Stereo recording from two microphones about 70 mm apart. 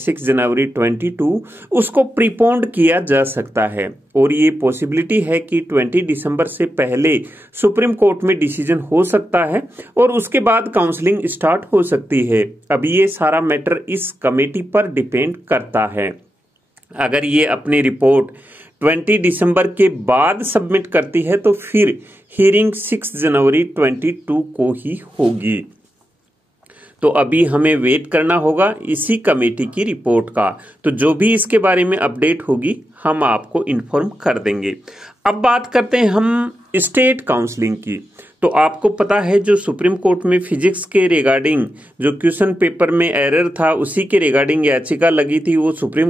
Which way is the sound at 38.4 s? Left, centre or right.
Centre.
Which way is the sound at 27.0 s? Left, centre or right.
Right.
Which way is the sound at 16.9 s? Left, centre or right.
Centre.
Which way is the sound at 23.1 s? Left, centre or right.
Right.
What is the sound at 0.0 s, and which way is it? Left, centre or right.
Speech, right.